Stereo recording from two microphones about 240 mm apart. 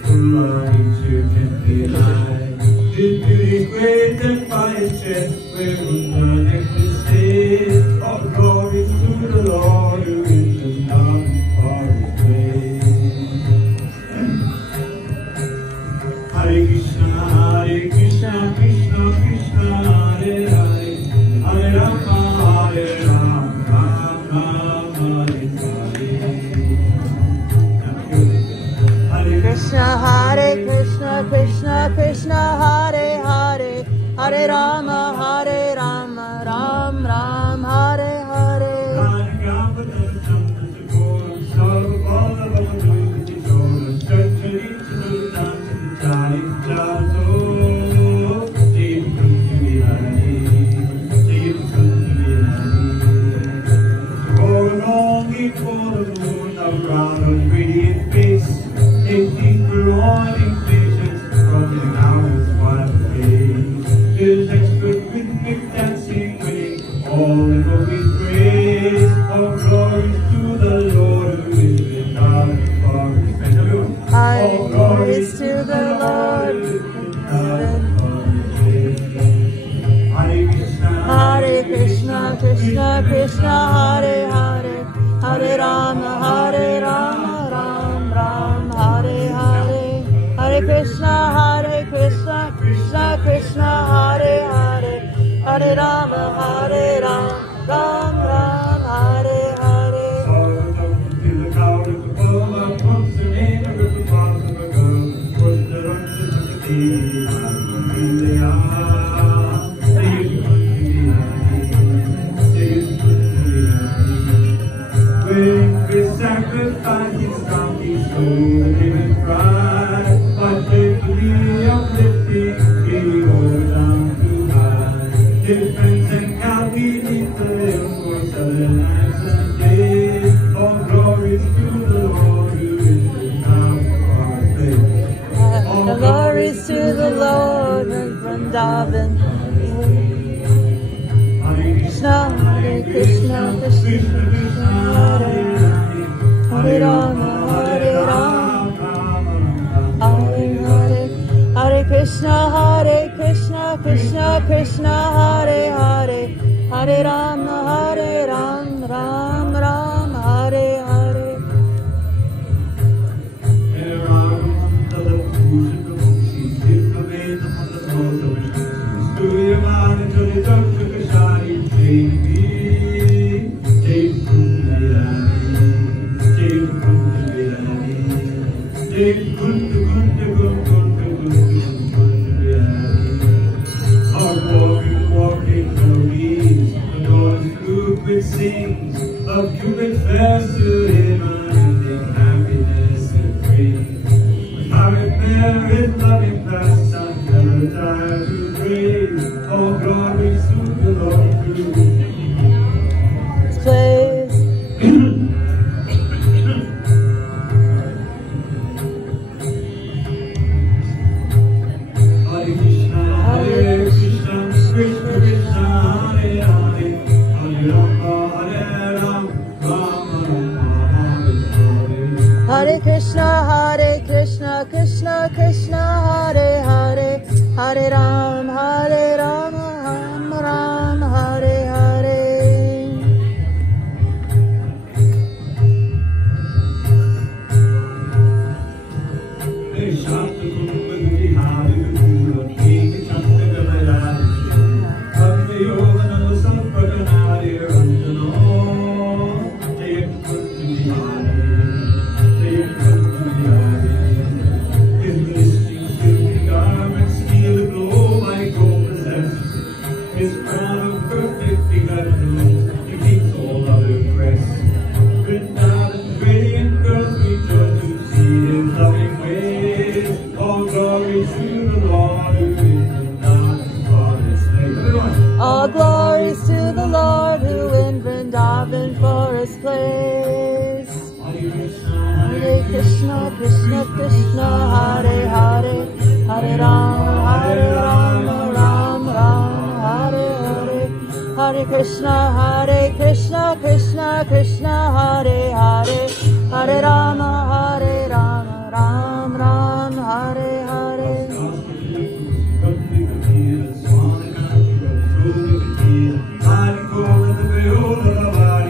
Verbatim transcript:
You can be alive. Did you create the fire chest where none existed? All glory to the Lord who is the not far away. Hare Krishna, Hare Krishna, Krishna Krishna, Hare Hare, Hare Rama, Hare Rama, Rama Hare Hare. Krishna Hare Krishna, Krishna Krishna, Hare Hare, Hare Rama, Hare Rama, Ram Ram, Hare Hare. Around a radiant face, taking growing visions from the hours wild days. His expert rhythmic dancing, winning all the his praise. All glories to the Lord who is without form. All glories to the Lord who is without form. Hare Krishna, Krishna Krishna, Hare Hare, Hare Rama, Hare Rama, Ram Ram, Hare Hare. Hare Krishna, Hare Krishna, Krishna Krishna, Hare Hare, Hare Rama, Hare Ram, Ram Ram, Hare Hare. Sorrow jumped to the cloud of the world, and once the name of the cross of a girl, was the runches of the king, and they are. With sacrifices, donkeys, so live and cry, but faithfully uplifting, he goes down to high. His friends and cow beneath the hill for southern nights and days. All glories to the Lord who is the now our faith. All glories to the Lord and Vrindavan. Krishna, Hare Krishna, Krishna Krishna, Hare Hare Rama, Hare Rama, Hare Hare. Hare Krishna, Hare Krishna, Krishna Krishna, Hare Hare, Hare Rama, Hare Ram, Ram Ram, Hare Hare. Sings of Cupid fairs to him, unending happiness and praise. With Harry Fair his loving pastime never tire to praise. All glories to the Lord through praise. Hare Krishna, Hare Krishna, Krishna Krishna, Hare Hare, Hare Rama, Hare Krishna, Hare Krishna, Krishna Krishna, Hare Hare, Hare Ram, Hare Rama, Ram Ram, Hare Hare. His crown of perfect begottenness, he keeps all other crests. Granada and radiant girls rejoice to see his loving ways. All glory to the Lord who is Vrindavan's forest place. All glories to the Lord who in Vrindavan forest place. Hare Krishna, Krishna Krishna, Hare Hare, Hare Rama, Hare Rama, Ram Ram, Hare Hare. Hare Krishna, Hare Krishna, Krishna Krishna, Hare Hare, Hare Rama, Hare Rama, Ram Ram, Hare Hare.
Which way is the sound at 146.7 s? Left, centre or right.
Centre.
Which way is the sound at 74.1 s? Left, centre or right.
Centre.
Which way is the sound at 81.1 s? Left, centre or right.
Centre.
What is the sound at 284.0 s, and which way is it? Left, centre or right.
Music, centre.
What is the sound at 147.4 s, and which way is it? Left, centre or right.
Music, right.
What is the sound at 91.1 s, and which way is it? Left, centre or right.
Music, left.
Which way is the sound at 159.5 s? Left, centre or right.
Left.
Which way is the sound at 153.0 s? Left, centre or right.
Left.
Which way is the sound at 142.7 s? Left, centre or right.
Right.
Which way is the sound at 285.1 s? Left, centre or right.
Centre.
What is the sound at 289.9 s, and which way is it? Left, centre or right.
Music, centre.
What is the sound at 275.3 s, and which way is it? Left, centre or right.
Music, left.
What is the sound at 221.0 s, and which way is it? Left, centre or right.
Music, right.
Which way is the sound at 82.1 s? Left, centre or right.
Centre.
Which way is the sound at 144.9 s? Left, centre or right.
Right.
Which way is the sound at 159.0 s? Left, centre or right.
Centre.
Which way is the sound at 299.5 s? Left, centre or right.
Centre.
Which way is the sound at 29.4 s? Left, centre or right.
Centre.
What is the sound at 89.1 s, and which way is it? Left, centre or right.
Music, centre.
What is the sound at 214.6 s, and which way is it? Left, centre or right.
Music, left.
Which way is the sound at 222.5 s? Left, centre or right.
Centre.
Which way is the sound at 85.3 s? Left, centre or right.
Left.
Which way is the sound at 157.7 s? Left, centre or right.
Left.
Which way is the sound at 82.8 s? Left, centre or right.
Left.